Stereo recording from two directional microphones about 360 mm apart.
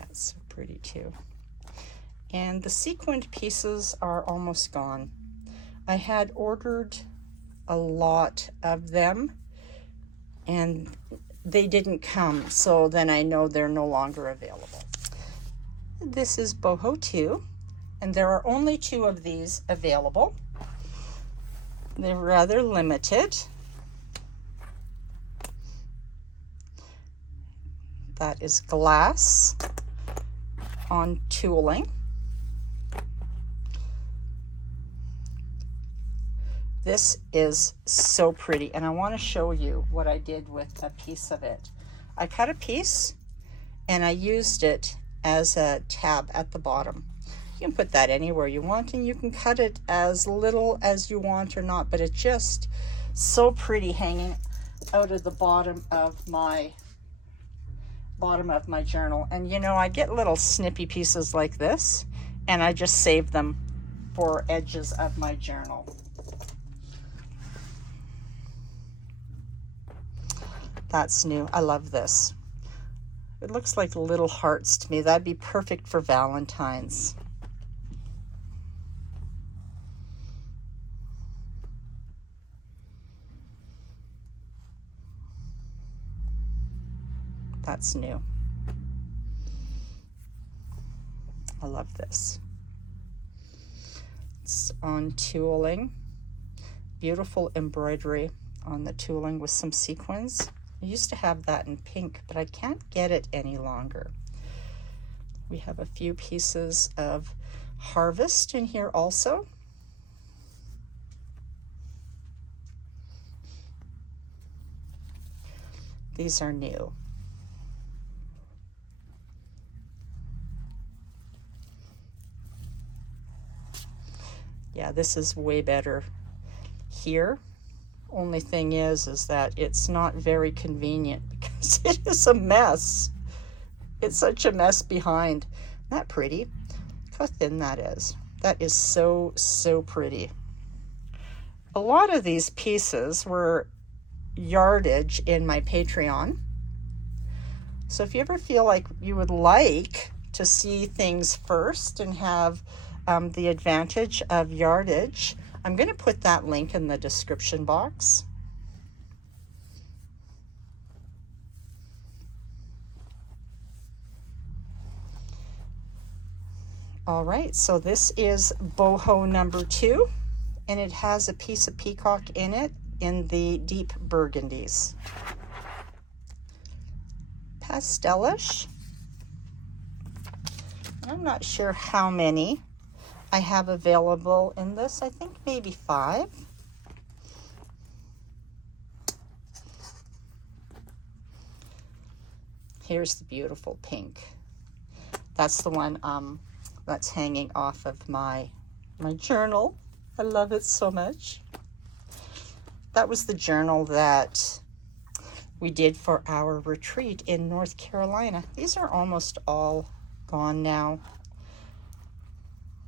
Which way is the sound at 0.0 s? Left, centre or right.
Centre.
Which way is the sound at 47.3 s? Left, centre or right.
Centre.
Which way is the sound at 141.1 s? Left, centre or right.
Centre.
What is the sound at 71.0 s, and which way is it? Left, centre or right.
A woman's voice, centre.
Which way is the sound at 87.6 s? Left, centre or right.
Centre.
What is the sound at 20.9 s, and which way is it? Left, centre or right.
Snort, centre.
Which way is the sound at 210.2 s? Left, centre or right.
Centre.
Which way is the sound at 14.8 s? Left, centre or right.
Right.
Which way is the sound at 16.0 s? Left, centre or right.
Centre.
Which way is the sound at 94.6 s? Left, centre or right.
Centre.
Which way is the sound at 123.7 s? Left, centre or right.
Centre.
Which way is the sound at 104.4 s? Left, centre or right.
Centre.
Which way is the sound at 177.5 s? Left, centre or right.
Centre.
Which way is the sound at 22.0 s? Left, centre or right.
Centre.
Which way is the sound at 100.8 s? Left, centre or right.
Centre.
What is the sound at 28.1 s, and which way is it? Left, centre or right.
Speech, centre.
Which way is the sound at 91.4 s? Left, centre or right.
Centre.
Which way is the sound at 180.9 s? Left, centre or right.
Centre.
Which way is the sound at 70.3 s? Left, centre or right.
Centre.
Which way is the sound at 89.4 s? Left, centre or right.
Centre.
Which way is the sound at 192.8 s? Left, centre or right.
Centre.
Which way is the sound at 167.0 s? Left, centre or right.
Centre.